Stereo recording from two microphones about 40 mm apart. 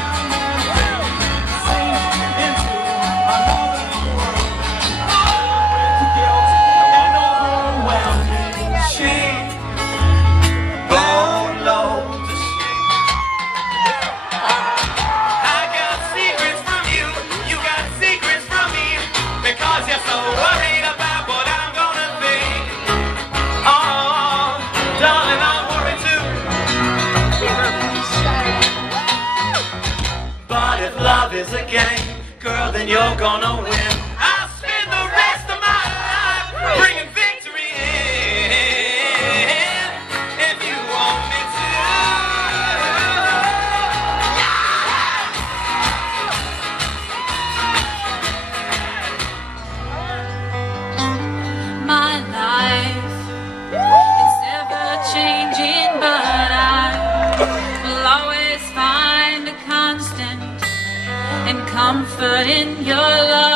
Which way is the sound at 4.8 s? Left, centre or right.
Right.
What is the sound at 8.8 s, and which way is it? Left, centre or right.
Music, right.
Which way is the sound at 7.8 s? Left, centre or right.
Right.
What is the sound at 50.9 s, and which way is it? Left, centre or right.
Music, right.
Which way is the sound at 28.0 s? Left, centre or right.
Centre.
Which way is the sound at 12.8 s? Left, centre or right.
Left.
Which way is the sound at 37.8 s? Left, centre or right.
Left.